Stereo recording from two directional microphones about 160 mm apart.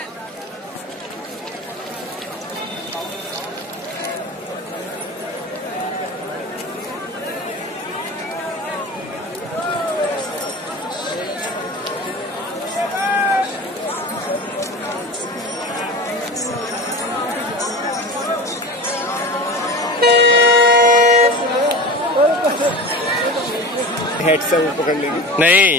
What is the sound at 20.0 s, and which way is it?
Vehicle, 90° right.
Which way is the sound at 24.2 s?
50° left (ahead or behind).